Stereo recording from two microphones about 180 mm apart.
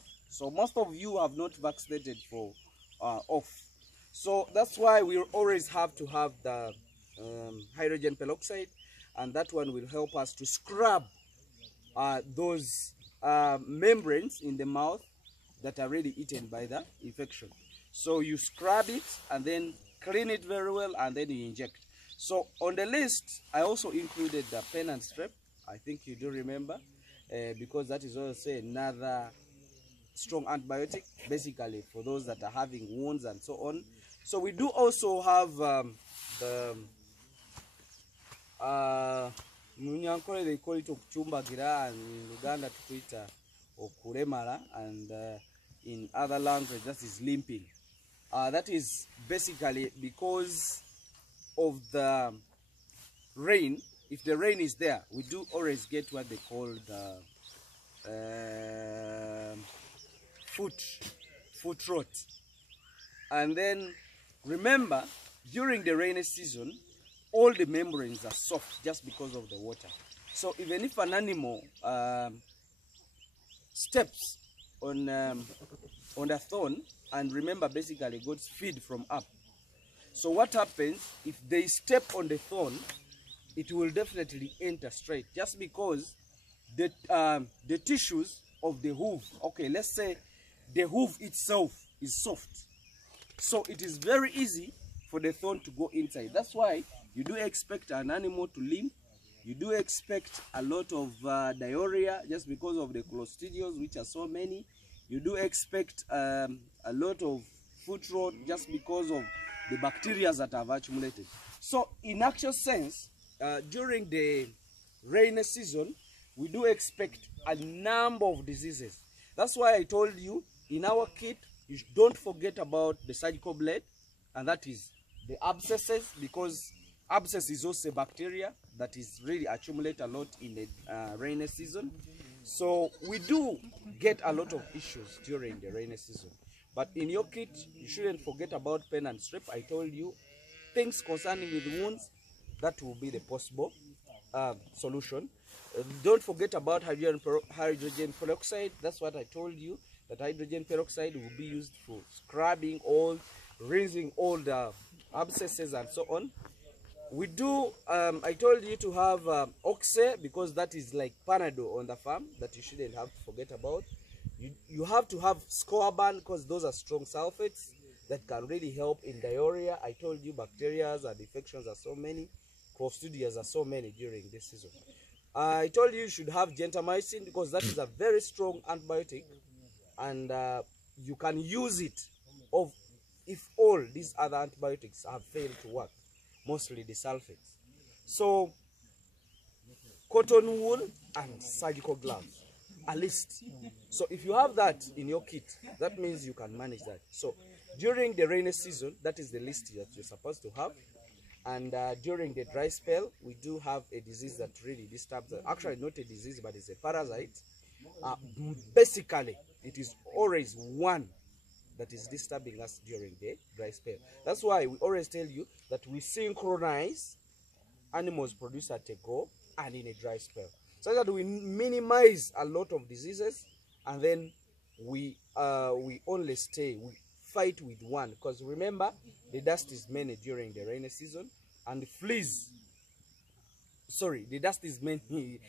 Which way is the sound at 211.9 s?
15° left (ahead or behind).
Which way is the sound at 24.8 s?
5° left (ahead or behind).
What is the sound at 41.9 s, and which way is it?
Speech, 25° left (ahead or behind).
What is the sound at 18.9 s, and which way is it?
Speech, 30° left (ahead or behind).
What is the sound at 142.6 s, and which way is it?
Speech, 15° left (ahead or behind).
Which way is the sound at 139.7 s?
15° right (ahead or behind).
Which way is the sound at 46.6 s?
30° left (ahead or behind).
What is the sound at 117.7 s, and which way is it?
Speech, 5° left (ahead or behind).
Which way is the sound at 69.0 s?
20° left (ahead or behind).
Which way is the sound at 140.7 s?
10° right (ahead or behind).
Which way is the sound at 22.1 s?
5° right (ahead or behind).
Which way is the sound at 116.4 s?
15° left (ahead or behind).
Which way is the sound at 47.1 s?
15° left (ahead or behind).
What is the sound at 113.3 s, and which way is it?
Speech, 55° left (ahead or behind).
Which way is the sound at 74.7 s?
20° left (ahead or behind).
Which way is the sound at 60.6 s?
10° left (ahead or behind).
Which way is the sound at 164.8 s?
15° left (ahead or behind).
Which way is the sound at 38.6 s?
10° left (ahead or behind).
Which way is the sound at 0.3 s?
15° left (ahead or behind).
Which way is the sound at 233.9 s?
10° left (ahead or behind).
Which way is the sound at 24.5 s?
30° left (ahead or behind).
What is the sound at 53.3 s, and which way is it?
Speech, 10° left (ahead or behind).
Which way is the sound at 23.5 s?
Centre (ahead or behind).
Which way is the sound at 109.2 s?
90° right.